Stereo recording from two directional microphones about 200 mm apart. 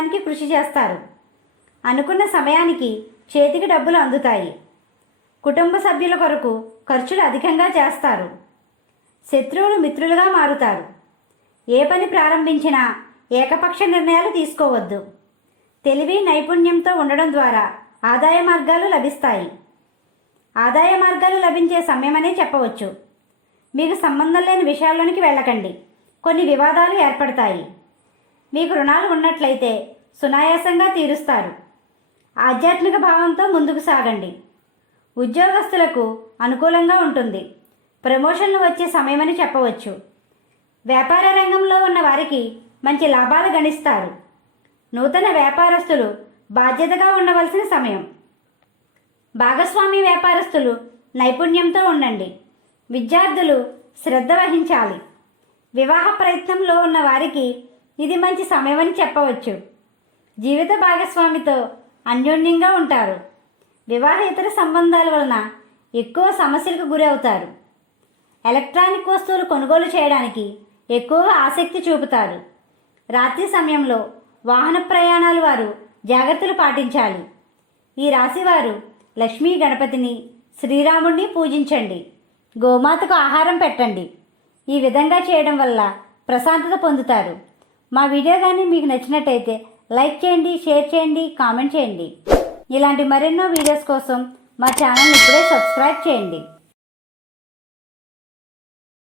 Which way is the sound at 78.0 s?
35° left (ahead or behind).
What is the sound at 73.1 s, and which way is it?
Speech, 35° left (ahead or behind).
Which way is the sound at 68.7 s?
30° left (ahead or behind).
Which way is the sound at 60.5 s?
30° left (ahead or behind).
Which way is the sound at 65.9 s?
30° left (ahead or behind).